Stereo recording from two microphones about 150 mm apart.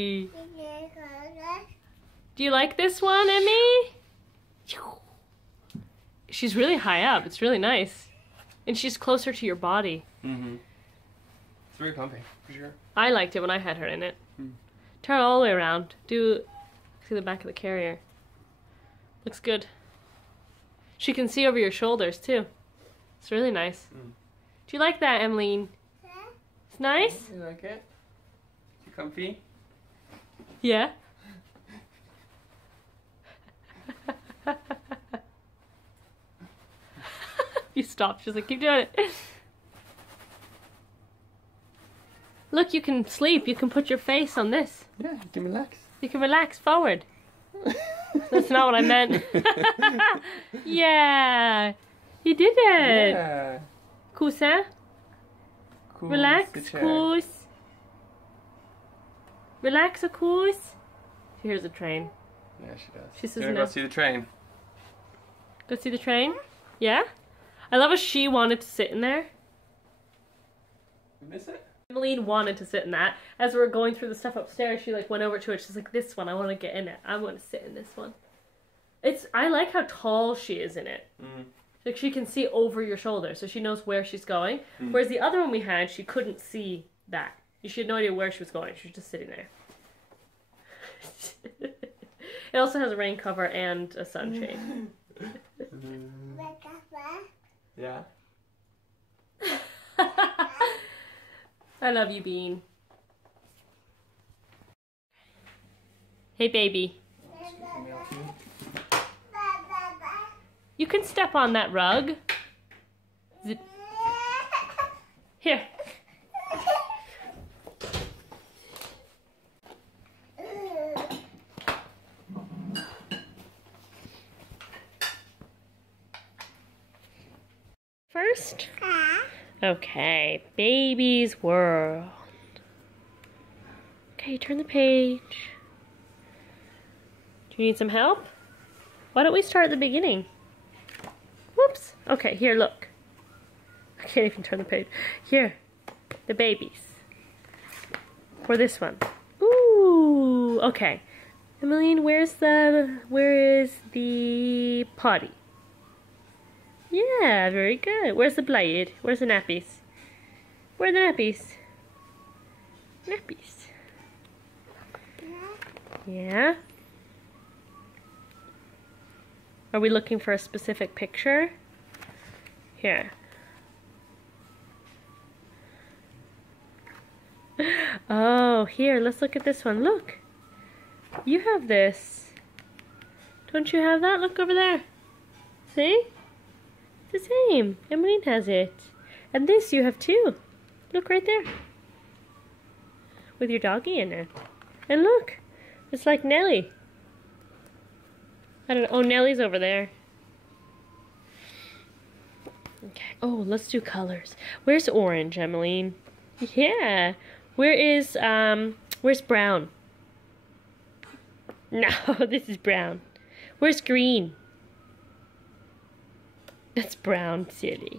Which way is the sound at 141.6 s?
20° left (ahead or behind).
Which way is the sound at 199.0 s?
5° left (ahead or behind).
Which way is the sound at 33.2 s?
Centre (ahead or behind).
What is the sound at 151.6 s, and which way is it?
Speech, 25° left (ahead or behind).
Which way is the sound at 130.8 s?
5° left (ahead or behind).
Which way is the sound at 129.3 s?
5° left (ahead or behind).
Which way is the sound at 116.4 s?
15° right (ahead or behind).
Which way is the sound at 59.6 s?
5° right (ahead or behind).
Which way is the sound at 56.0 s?
5° right (ahead or behind).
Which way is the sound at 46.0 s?
Centre (ahead or behind).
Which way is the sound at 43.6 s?
5° right (ahead or behind).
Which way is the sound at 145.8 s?
15° left (ahead or behind).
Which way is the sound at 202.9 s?
5° left (ahead or behind).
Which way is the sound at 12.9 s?
Centre (ahead or behind).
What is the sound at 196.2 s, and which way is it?
Speech, 10° left (ahead or behind).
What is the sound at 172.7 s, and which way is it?
Speech, 5° left (ahead or behind).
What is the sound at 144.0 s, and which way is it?
Speech, 20° left (ahead or behind).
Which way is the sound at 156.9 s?
15° left (ahead or behind).